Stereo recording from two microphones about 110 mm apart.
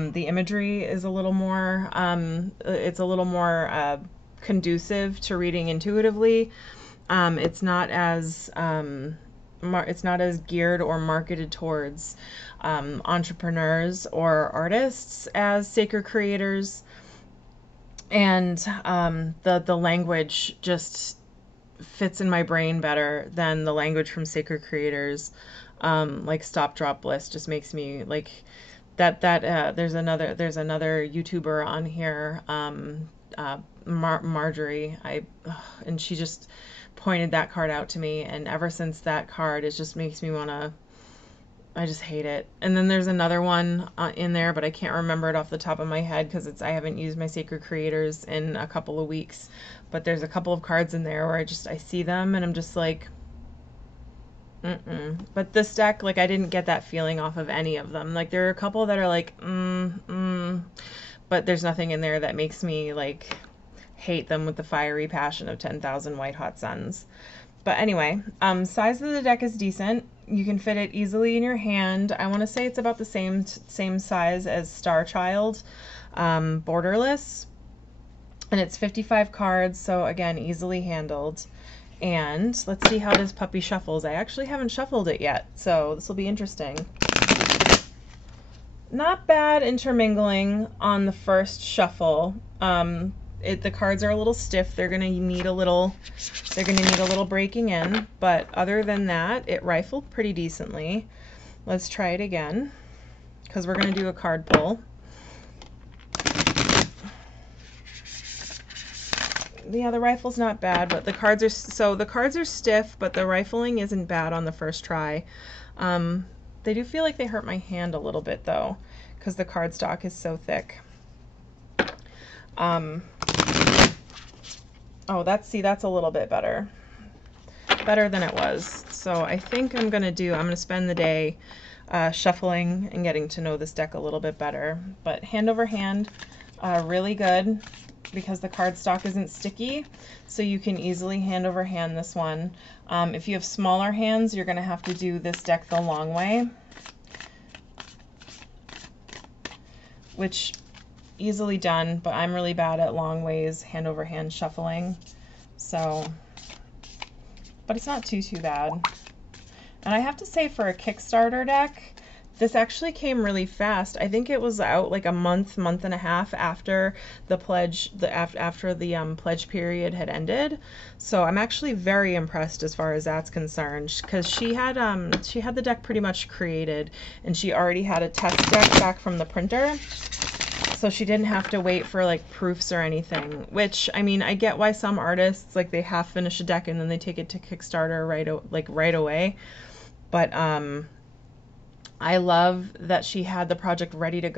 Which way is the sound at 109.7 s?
10° left (ahead or behind).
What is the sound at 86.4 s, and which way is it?
A woman's voice, 10° left (ahead or behind).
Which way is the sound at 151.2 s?
5° left (ahead or behind).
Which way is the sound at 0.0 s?
Centre (ahead or behind).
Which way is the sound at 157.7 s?
10° right (ahead or behind).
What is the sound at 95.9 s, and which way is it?
Speech, 5° right (ahead or behind).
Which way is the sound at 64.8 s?
10° left (ahead or behind).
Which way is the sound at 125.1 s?
10° left (ahead or behind).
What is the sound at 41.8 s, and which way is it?
Speech, 10° left (ahead or behind).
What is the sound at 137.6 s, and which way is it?
Speech, 10° right (ahead or behind).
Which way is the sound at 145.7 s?
5° right (ahead or behind).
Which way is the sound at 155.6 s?
10° right (ahead or behind).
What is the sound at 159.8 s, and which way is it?
Speech, 5° left (ahead or behind).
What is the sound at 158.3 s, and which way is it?
A woman's voice, 10° right (ahead or behind).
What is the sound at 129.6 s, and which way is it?
Speech, centre (ahead or behind).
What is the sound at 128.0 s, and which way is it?
A woman's voice, 5° left (ahead or behind).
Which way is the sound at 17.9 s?
10° left (ahead or behind).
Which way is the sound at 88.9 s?
10° left (ahead or behind).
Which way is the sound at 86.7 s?
5° right (ahead or behind).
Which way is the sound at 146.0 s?
10° left (ahead or behind).